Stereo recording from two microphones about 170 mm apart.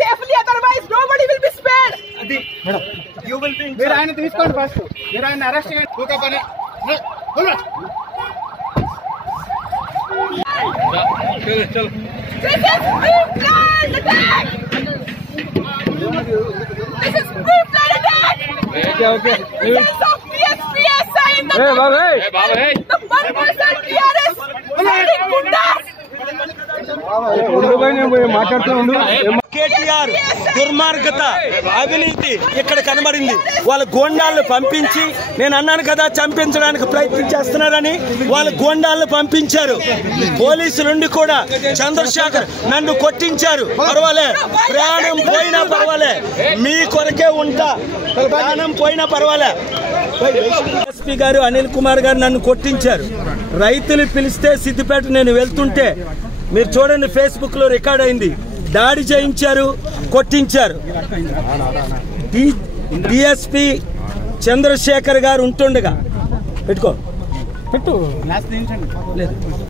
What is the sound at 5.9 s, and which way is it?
Speech, 60° left (ahead or behind).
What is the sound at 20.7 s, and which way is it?
Vehicle, 35° left (ahead or behind).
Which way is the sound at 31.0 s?
90° right.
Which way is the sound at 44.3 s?
90° right.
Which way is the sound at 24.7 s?
65° left (ahead or behind).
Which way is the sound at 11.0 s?
55° left (ahead or behind).